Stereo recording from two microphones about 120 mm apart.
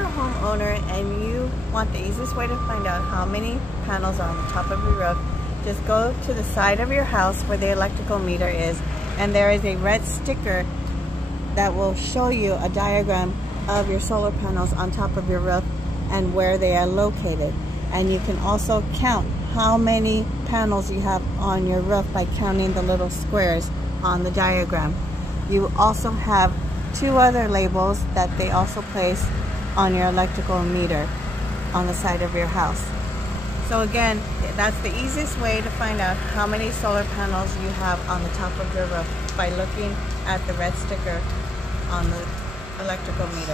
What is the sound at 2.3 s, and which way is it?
Speech, 10° left (ahead or behind).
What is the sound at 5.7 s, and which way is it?
Speech, 15° left (ahead or behind).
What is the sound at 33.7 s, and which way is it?
A woman's voice, 10° right (ahead or behind).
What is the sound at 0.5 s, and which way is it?
Vehicle, 15° left (ahead or behind).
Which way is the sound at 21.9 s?
25° right (ahead or behind).